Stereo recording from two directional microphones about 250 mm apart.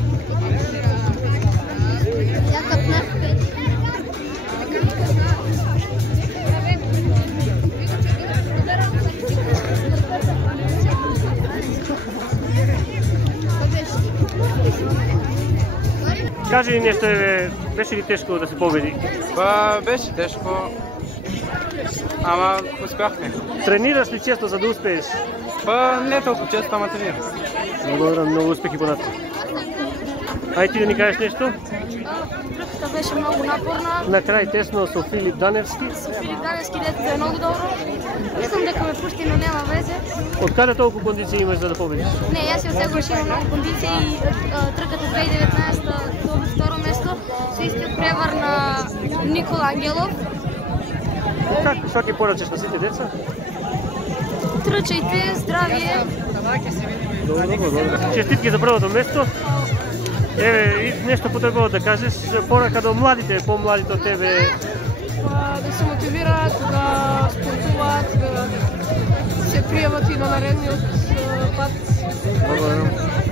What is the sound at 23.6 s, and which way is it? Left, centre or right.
A man's voice, centre.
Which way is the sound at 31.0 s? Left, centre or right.
Centre.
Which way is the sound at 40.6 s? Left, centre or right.
Centre.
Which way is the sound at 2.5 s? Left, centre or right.
Centre.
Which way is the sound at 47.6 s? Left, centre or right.
Centre.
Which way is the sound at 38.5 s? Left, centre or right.
Centre.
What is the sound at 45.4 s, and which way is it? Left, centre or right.
Speech, centre.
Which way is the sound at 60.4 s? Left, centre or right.
Centre.